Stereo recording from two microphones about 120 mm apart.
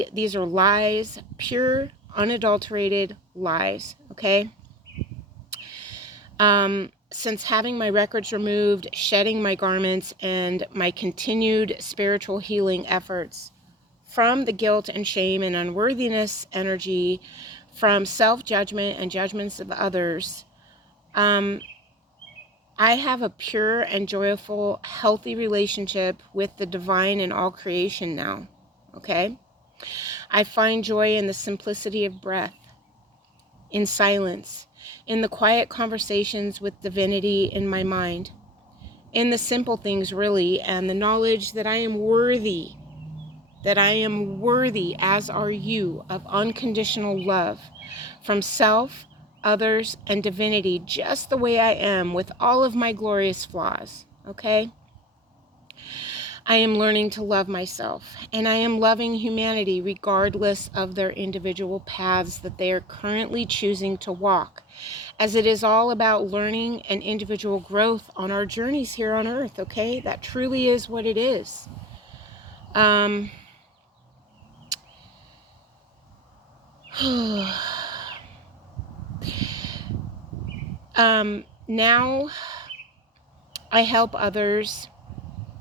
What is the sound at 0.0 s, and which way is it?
Speech, 30° right (ahead or behind).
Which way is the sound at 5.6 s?
30° right (ahead or behind).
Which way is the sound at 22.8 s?
30° right (ahead or behind).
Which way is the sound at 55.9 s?
30° right (ahead or behind).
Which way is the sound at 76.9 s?
35° right (ahead or behind).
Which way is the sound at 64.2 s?
35° right (ahead or behind).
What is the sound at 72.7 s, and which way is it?
Speech, 35° right (ahead or behind).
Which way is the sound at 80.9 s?
30° right (ahead or behind).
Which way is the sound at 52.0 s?
40° right (ahead or behind).